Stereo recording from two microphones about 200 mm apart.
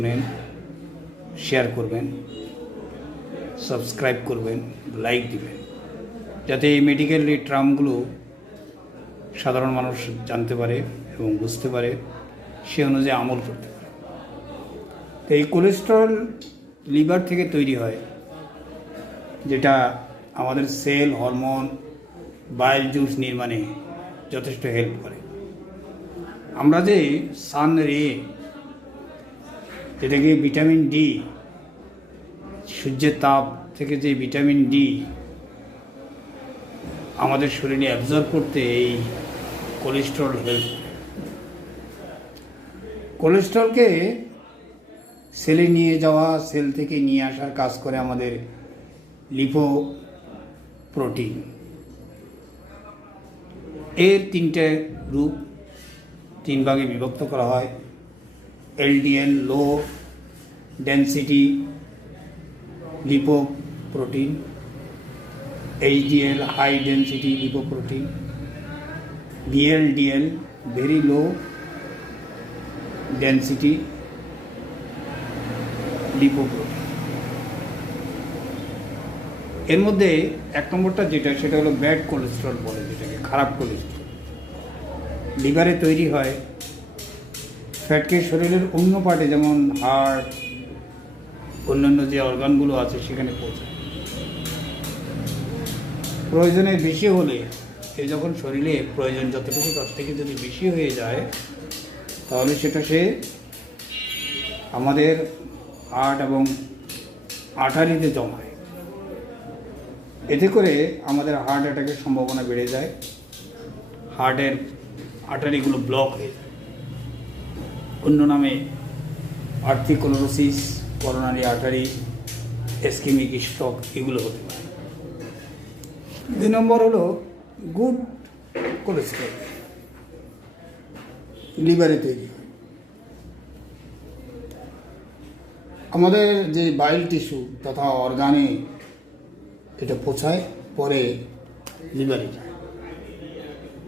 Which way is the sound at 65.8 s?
15° right (ahead or behind).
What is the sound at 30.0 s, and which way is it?
Speech, 10° right (ahead or behind).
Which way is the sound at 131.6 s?
10° right (ahead or behind).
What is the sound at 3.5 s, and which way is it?
A man's voice, 5° right (ahead or behind).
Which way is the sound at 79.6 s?
Centre (ahead or behind).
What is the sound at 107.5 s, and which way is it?
Speech, 10° right (ahead or behind).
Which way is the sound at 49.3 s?
15° right (ahead or behind).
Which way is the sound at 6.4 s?
5° right (ahead or behind).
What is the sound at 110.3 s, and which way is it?
Speech, 15° right (ahead or behind).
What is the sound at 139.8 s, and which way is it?
A man's voice, 15° right (ahead or behind).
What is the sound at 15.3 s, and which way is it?
A man's voice, 10° right (ahead or behind).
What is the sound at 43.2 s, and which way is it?
Speech, 15° right (ahead or behind).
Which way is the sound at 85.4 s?
10° right (ahead or behind).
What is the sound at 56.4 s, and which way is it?
Speech, 5° right (ahead or behind).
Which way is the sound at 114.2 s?
5° right (ahead or behind).